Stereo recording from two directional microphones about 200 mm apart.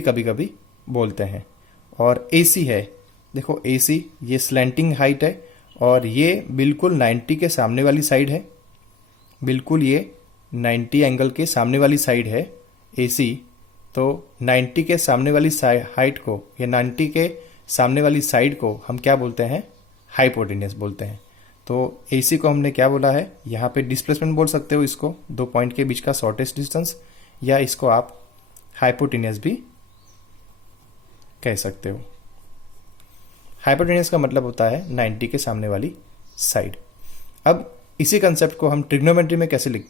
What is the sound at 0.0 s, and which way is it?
Speech, 40° left (ahead or behind).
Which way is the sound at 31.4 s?
35° left (ahead or behind).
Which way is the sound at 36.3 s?
35° left (ahead or behind).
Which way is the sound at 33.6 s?
35° left (ahead or behind).